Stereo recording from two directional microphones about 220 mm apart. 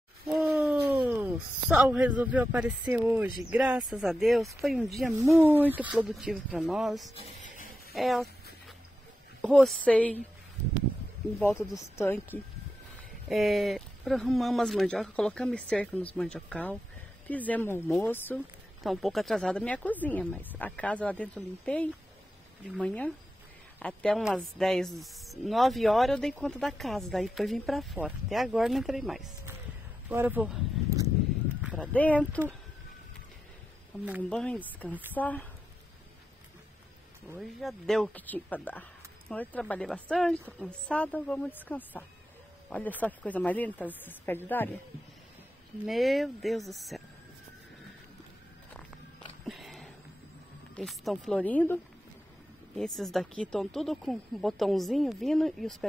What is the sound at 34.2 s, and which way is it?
Speech, 5° left (ahead or behind).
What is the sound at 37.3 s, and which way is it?
Speech, centre (ahead or behind).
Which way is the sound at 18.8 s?
Centre (ahead or behind).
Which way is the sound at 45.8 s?
Centre (ahead or behind).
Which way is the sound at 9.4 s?
Centre (ahead or behind).